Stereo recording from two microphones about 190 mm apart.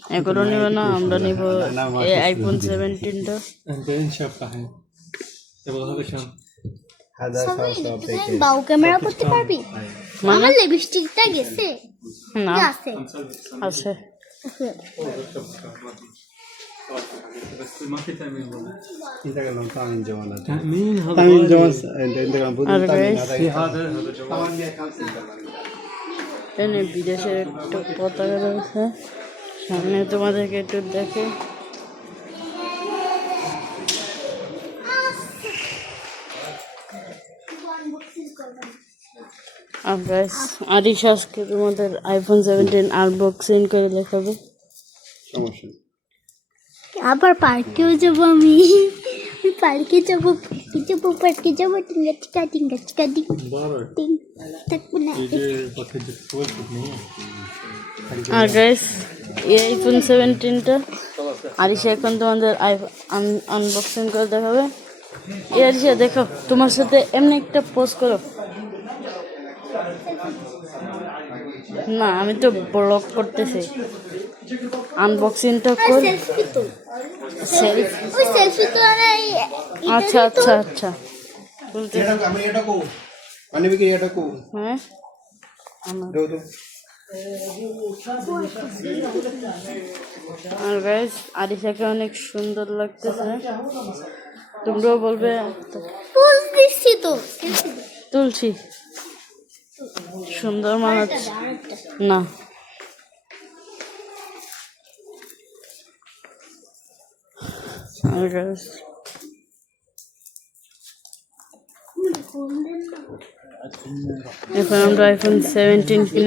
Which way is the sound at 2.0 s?
5° left (ahead or behind).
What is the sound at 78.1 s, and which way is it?
Speech, 15° right (ahead or behind).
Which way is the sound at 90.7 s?
5° right (ahead or behind).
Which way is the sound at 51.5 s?
10° right (ahead or behind).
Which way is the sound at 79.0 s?
5° left (ahead or behind).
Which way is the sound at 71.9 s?
15° right (ahead or behind).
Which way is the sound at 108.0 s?
15° right (ahead or behind).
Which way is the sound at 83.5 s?
30° right (ahead or behind).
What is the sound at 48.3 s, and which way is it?
A woman's voice, 15° right (ahead or behind).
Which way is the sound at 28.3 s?
20° right (ahead or behind).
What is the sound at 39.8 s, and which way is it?
Speech, 15° right (ahead or behind).